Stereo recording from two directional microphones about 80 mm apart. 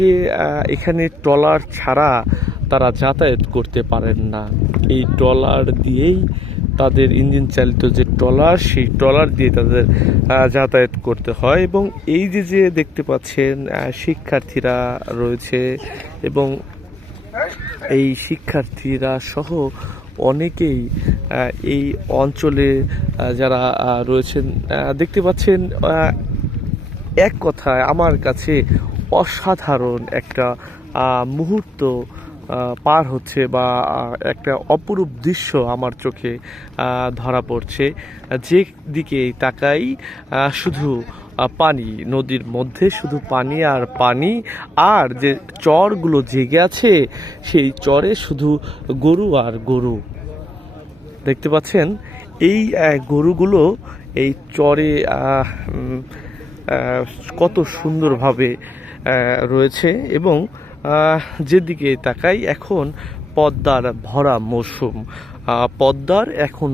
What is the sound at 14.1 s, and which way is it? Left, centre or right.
Speech, centre.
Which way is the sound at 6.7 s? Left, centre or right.
Right.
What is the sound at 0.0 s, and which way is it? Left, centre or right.
Speech, right.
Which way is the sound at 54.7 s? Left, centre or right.
Right.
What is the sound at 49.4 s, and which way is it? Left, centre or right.
Speech, right.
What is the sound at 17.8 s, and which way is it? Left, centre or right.
Speech, centre.